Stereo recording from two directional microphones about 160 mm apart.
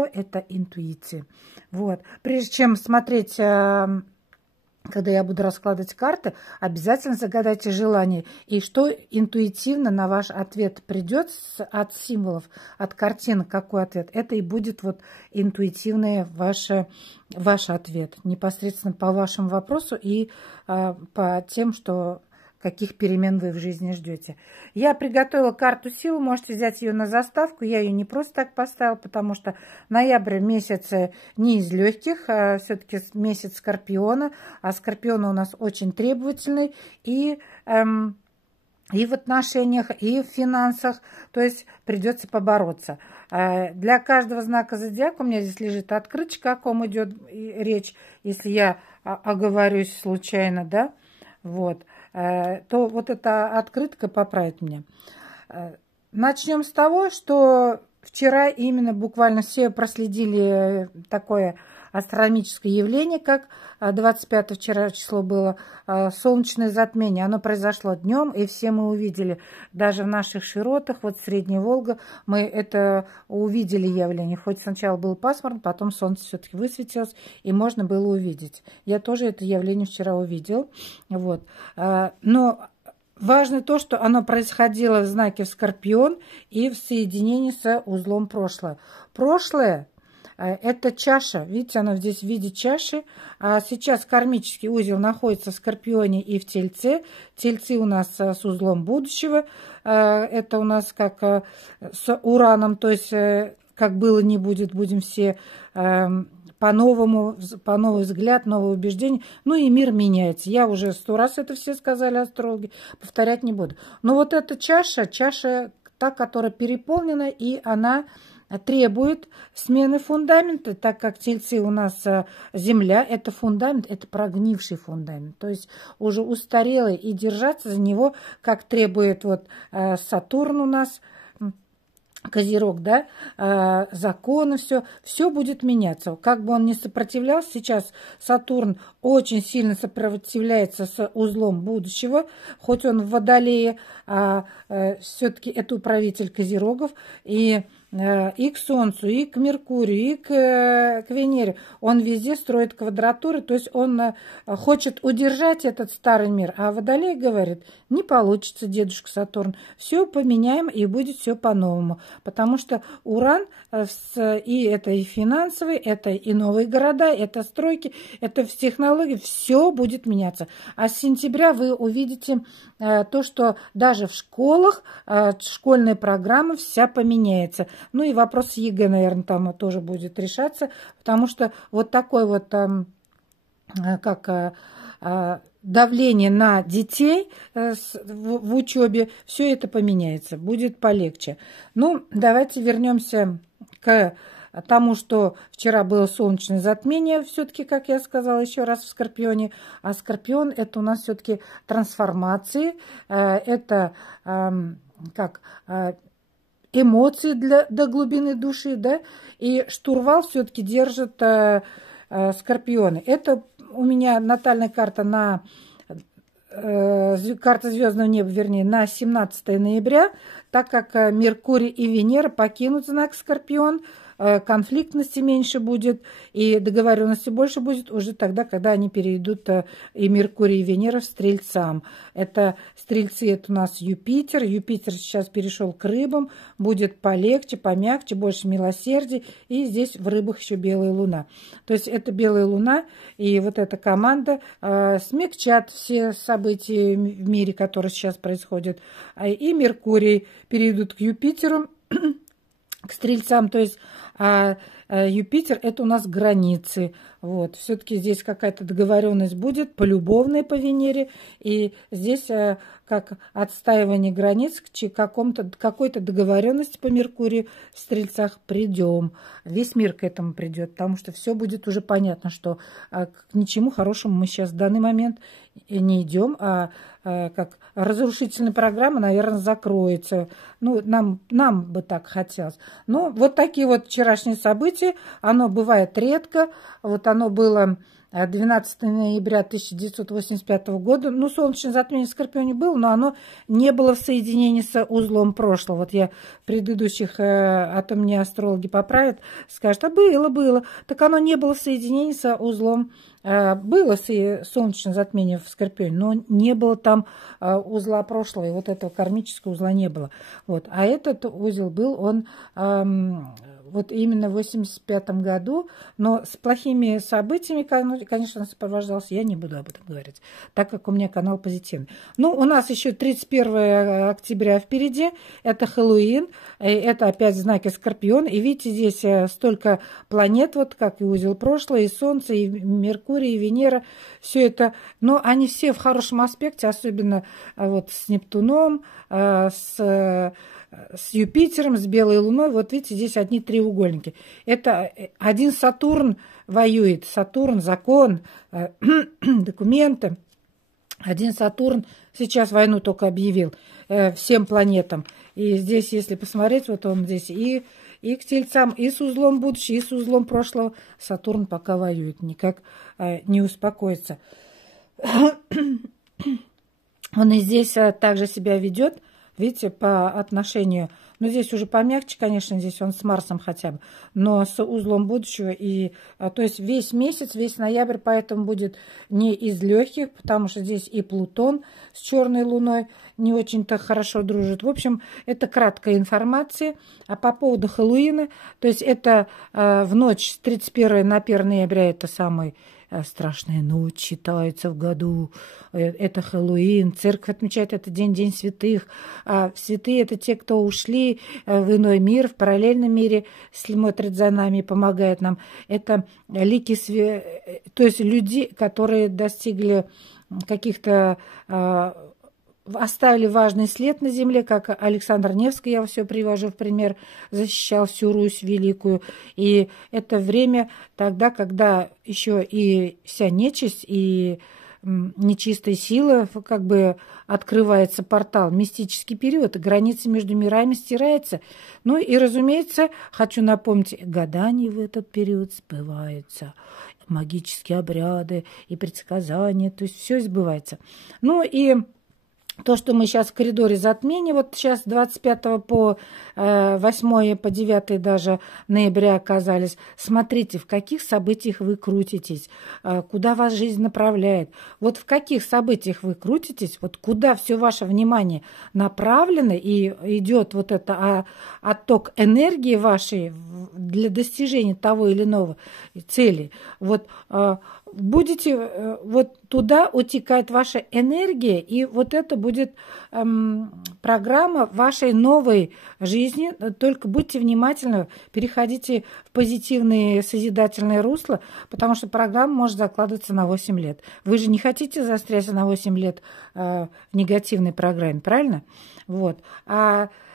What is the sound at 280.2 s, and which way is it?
A woman's voice, 40° right (ahead or behind).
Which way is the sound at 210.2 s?
35° right (ahead or behind).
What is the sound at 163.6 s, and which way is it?
Speech, 35° right (ahead or behind).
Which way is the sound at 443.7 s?
40° right (ahead or behind).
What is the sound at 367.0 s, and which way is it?
Speech, 45° right (ahead or behind).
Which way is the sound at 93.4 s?
35° right (ahead or behind).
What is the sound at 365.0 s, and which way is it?
Throat clearing, 40° right (ahead or behind).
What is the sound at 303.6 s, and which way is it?
A woman's voice, 30° right (ahead or behind).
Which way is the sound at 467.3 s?
45° right (ahead or behind).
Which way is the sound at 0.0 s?
15° right (ahead or behind).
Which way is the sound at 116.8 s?
25° right (ahead or behind).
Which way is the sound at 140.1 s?
35° right (ahead or behind).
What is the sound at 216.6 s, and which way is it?
Speech, 35° right (ahead or behind).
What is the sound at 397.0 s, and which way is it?
Speech, 50° right (ahead or behind).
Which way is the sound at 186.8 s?
40° right (ahead or behind).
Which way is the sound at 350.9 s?
50° right (ahead or behind).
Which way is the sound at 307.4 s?
30° right (ahead or behind).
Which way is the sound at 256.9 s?
35° right (ahead or behind).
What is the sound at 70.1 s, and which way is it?
Speech, 10° right (ahead or behind).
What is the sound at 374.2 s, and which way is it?
Speech, 45° right (ahead or behind).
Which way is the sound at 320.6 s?
40° right (ahead or behind).